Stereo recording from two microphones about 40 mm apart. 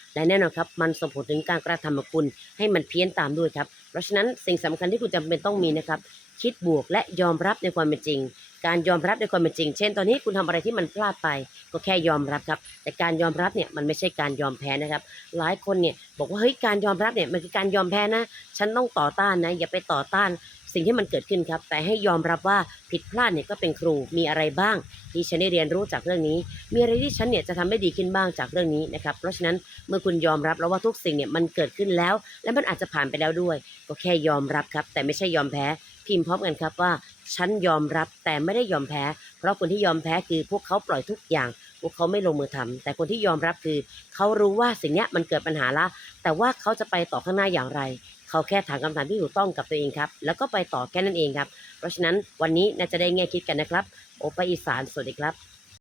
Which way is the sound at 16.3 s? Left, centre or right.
Left.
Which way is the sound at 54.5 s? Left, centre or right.
Left.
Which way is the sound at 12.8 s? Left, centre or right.
Left.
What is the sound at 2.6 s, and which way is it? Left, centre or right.
Speech, left.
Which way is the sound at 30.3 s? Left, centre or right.
Left.